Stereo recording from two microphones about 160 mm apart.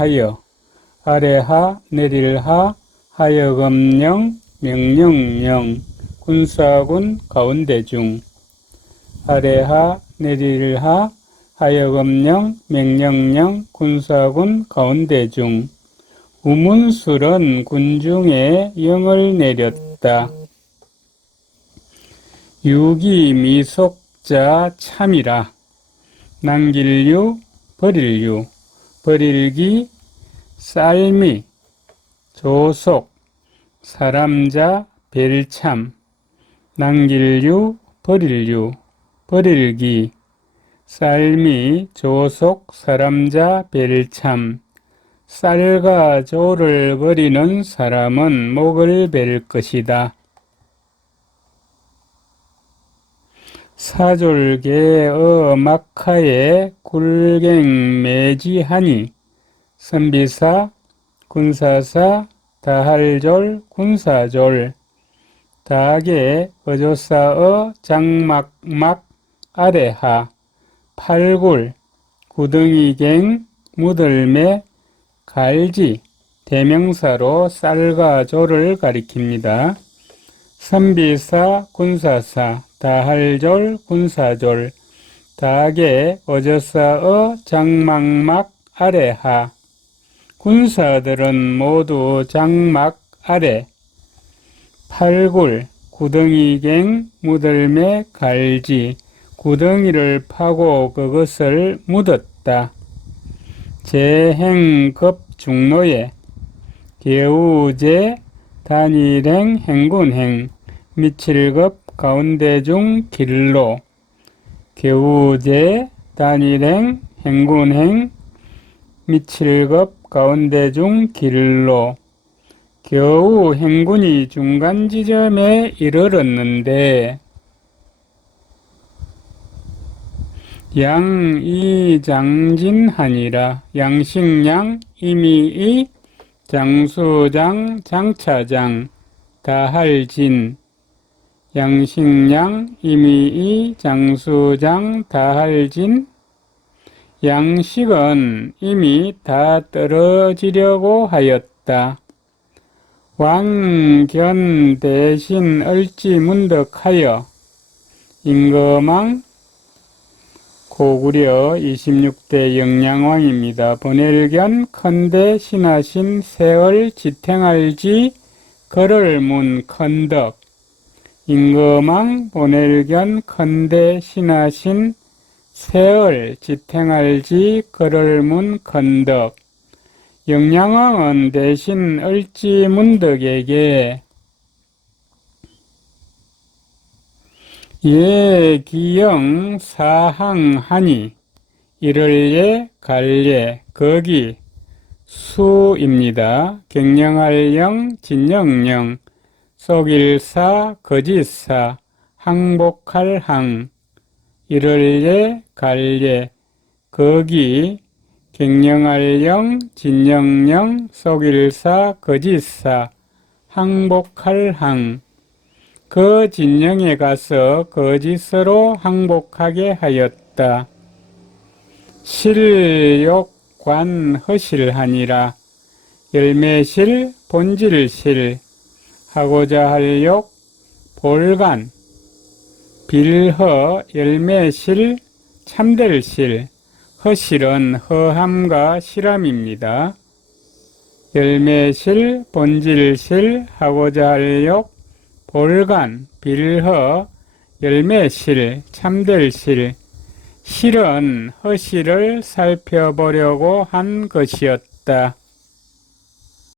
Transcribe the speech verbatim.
하여 아래하 내릴하 하여금령 명령령 군사군 가운데 중 아래하 내릴하 하여금령 명령령 군사군 가운데 중 우문술은 군중에 영을 내렸다. 유기 미속자 참이라. 남길유 버릴유 버릴기 쌀미 조속 사람자 벨참 남길유 버릴유 버릴기 쌀미 조속 사람자 벨참 쌀과 조를 버리는 사람은 목을 벨 것이다. 사졸개의 막하에 굴갱 매지하니 선비사 군사사 다할졸 군사졸 다계 어조사의 장막막 아래하 팔굴 구덩이갱 무들매 갈지 대명사로 쌀과 조를 가리킵니다. 선비사 군사사 다할졸 군사졸 다계 어조사의 장막막 아래하 군사들은 모두 장막 아래 팔굴 구덩이갱 무들매 갈지 구덩이를 파고 그것을 묻었다. 제행급 중로에 개우제 단일행 행군행 미칠급 가운데 중 길로 개우제 단일행 행군행 미칠급 가운데 중 길로 겨우 행군이 중간 지점에 이르렀는데 양이장진하니라. 양식양 이미이 장수장 장차장 다할진 양식양 이미이 장수장 다할진 양식은 이미 다 떨어지려고 하였다. 왕견 대신 얼지문덕하여 임금왕 고구려 이십육 대 영량왕입니다. 번엘견 컨대 신하신 세월 지탱할지 걸을문 컨덕 임금왕 번엘견 컨대 신하신 세월 지탱할지 걸을문 컨덕 영량왕은 대신 얼지문덕에게 예 기영 사항하니 이를 예 갈예 거기 수입니다. 경영할 영 진영영 속일사 거짓사 항복할 항 이를 예 갈예 거기 경영할 영 진영영 속일사 거짓사 항복할 항 그 진영에 가서 거짓으로 항복하게 하였다. 실욕관 허실하니라. 열매실 본질실 하고자 할 욕 볼간 빌허 열매실 참될실 허실은 허함과 실함입니다. 열매실 본질실 하고자 할 욕 볼간, 빌허, 열매실, 참될실, 실은 허실을 살펴보려고 한 것이었다.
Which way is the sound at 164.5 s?
40° left (ahead or behind).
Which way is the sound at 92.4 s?
50° left (ahead or behind).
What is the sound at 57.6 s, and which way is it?
Speech, 50° left (ahead or behind).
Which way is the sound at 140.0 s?
35° left (ahead or behind).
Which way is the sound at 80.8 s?
60° left (ahead or behind).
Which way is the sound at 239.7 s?
40° left (ahead or behind).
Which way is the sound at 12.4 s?
45° left (ahead or behind).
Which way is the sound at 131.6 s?
35° left (ahead or behind).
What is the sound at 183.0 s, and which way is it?
Speech, 30° left (ahead or behind).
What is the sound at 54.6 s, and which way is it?
Speech, 25° left (ahead or behind).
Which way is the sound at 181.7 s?
55° left (ahead or behind).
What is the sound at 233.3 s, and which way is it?
Speech, 40° left (ahead or behind).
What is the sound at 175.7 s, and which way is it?
Speech, 35° left (ahead or behind).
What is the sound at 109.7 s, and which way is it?
Speech, 45° left (ahead or behind).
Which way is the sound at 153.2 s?
30° left (ahead or behind).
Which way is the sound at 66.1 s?
45° left (ahead or behind).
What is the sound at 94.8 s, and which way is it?
Speech, 35° left (ahead or behind).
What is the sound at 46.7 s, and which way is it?
Speech, 30° left (ahead or behind).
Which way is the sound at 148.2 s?
55° left (ahead or behind).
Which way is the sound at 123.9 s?
30° left (ahead or behind).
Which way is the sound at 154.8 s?
30° left (ahead or behind).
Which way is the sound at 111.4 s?
30° left (ahead or behind).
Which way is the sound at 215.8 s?
40° left (ahead or behind).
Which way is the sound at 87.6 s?
50° left (ahead or behind).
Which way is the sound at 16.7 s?
25° left (ahead or behind).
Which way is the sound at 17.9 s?
35° left (ahead or behind).